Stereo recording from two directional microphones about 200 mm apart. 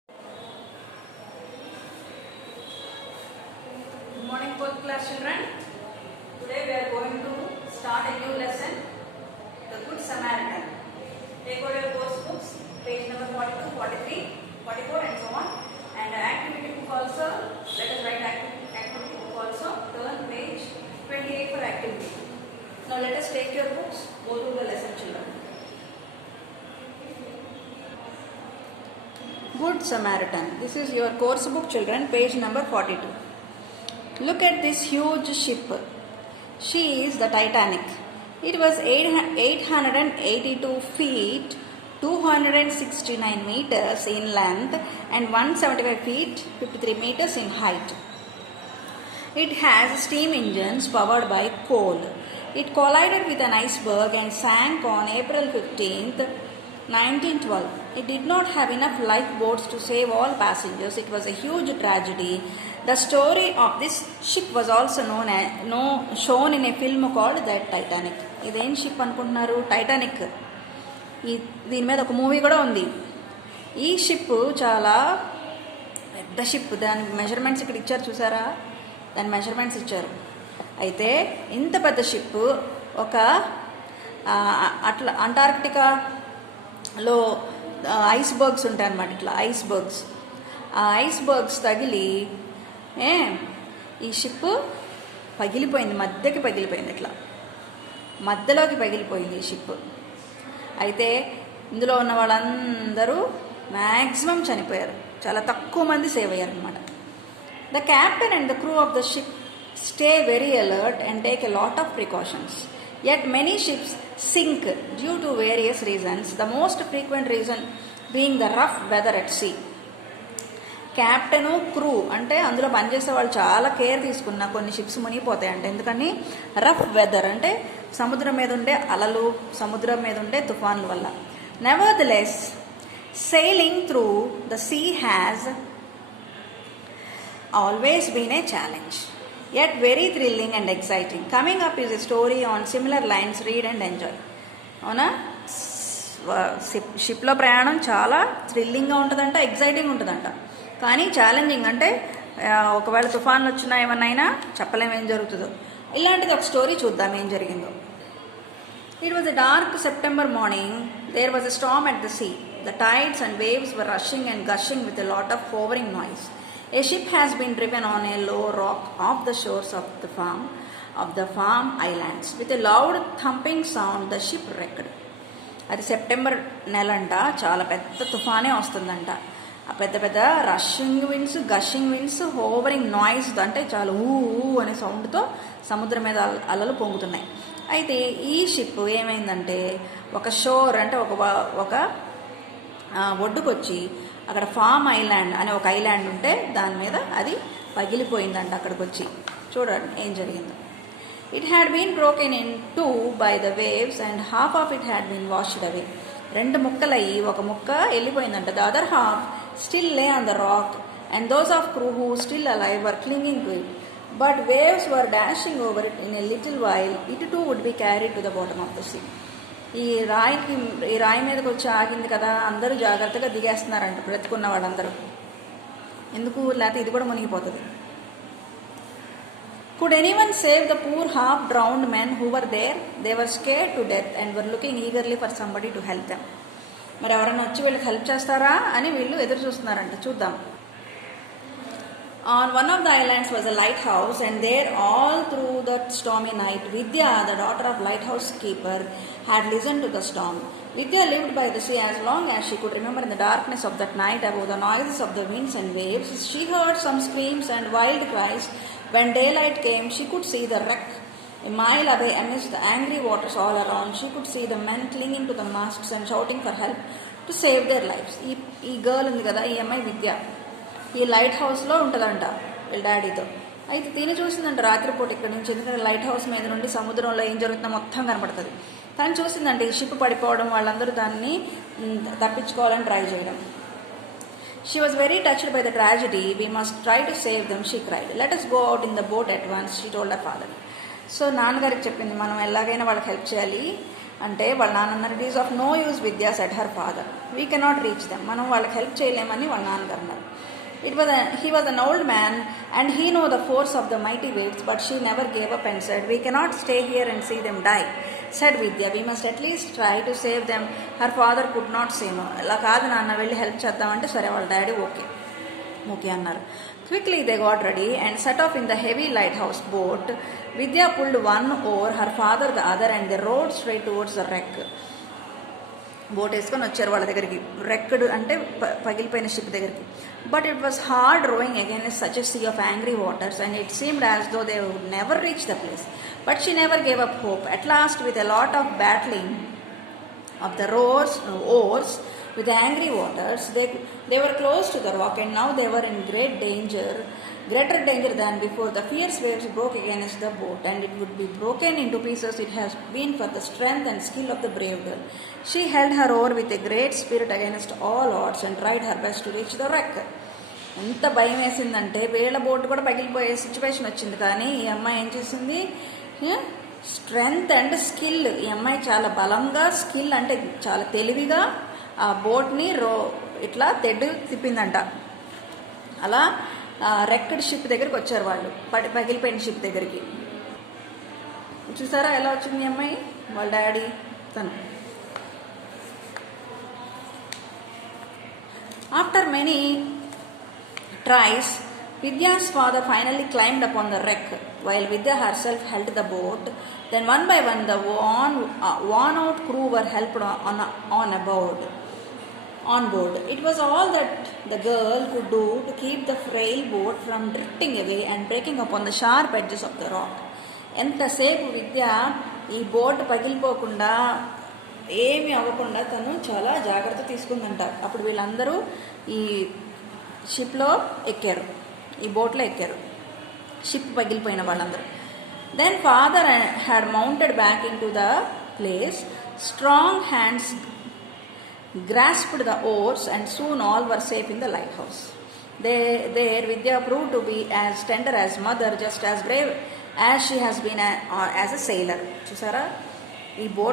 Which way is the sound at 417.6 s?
25° left (ahead or behind).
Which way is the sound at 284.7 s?
25° left (ahead or behind).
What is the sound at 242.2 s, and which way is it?
A woman's voice, 25° left (ahead or behind).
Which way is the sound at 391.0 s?
25° left (ahead or behind).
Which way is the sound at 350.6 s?
25° left (ahead or behind).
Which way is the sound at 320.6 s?
20° left (ahead or behind).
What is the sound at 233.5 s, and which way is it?
A woman's voice, 20° left (ahead or behind).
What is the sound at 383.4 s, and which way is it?
A woman's voice, 20° left (ahead or behind).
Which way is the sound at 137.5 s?
20° left (ahead or behind).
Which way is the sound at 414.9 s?
35° left (ahead or behind).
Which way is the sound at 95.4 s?
20° left (ahead or behind).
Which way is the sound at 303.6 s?
20° left (ahead or behind).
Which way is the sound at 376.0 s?
20° left (ahead or behind).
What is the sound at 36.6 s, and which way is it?
A woman's voice, 20° left (ahead or behind).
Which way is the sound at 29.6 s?
20° left (ahead or behind).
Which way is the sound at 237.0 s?
30° left (ahead or behind).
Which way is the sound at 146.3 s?
10° left (ahead or behind).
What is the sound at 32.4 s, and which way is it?
A woman's voice, 15° left (ahead or behind).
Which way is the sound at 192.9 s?
20° left (ahead or behind).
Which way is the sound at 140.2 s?
15° left (ahead or behind).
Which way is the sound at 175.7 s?
20° left (ahead or behind).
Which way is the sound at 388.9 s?
25° left (ahead or behind).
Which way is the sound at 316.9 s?
20° left (ahead or behind).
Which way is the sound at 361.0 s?
20° left (ahead or behind).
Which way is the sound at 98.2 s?
20° left (ahead or behind).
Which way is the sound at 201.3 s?
20° left (ahead or behind).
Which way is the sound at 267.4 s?
25° left (ahead or behind).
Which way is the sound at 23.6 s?
50° right (ahead or behind).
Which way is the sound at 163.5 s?
20° left (ahead or behind).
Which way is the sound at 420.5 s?
20° left (ahead or behind).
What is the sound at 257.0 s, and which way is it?
A woman's voice, 25° left (ahead or behind).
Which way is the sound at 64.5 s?
20° left (ahead or behind).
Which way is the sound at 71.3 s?
20° left (ahead or behind).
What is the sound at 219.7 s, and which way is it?
A woman's voice, 20° left (ahead or behind).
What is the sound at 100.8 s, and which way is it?
A woman's voice, 20° left (ahead or behind).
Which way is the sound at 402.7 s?
30° left (ahead or behind).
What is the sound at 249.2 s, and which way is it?
A woman's voice, 25° left (ahead or behind).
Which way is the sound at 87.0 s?
25° left (ahead or behind).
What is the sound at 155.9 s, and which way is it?
A woman's voice, 30° left (ahead or behind).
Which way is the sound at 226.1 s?
20° left (ahead or behind).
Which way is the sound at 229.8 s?
20° left (ahead or behind).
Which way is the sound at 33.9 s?
20° left (ahead or behind).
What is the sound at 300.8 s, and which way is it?
A woman's voice, 20° left (ahead or behind).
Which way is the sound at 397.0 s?
25° left (ahead or behind).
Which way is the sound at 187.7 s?
20° left (ahead or behind).